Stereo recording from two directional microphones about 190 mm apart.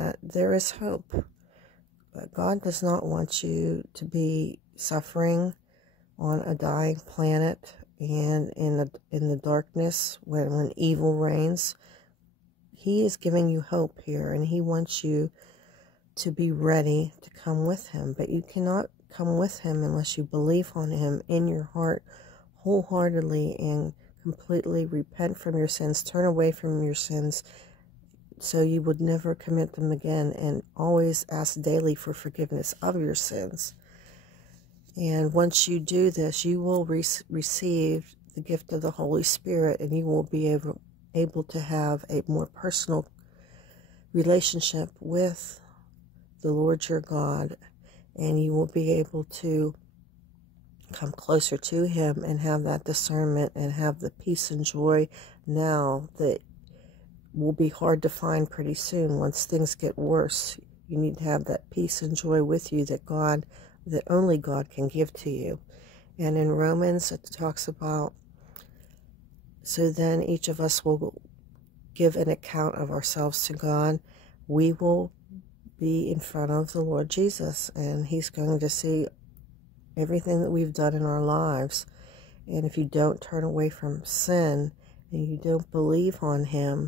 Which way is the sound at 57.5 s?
25° right (ahead or behind).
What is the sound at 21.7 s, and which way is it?
Speech, 30° right (ahead or behind).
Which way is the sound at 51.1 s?
30° right (ahead or behind).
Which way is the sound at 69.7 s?
40° right (ahead or behind).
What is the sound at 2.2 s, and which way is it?
Speech, 30° right (ahead or behind).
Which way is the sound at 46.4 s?
30° right (ahead or behind).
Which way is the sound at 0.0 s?
35° right (ahead or behind).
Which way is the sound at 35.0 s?
40° right (ahead or behind).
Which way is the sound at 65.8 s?
45° right (ahead or behind).